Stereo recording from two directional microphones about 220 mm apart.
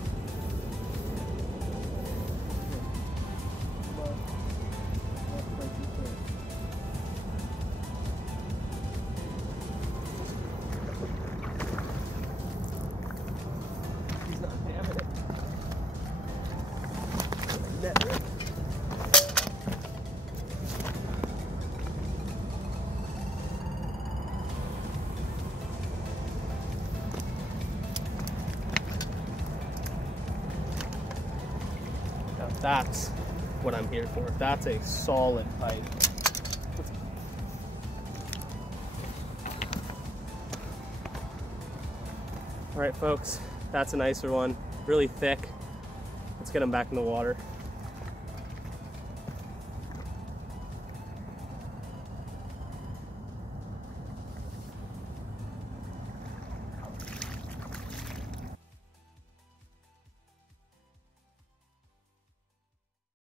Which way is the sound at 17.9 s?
10° left (ahead or behind).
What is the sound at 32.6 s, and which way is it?
Speech, centre (ahead or behind).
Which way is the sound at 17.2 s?
15° right (ahead or behind).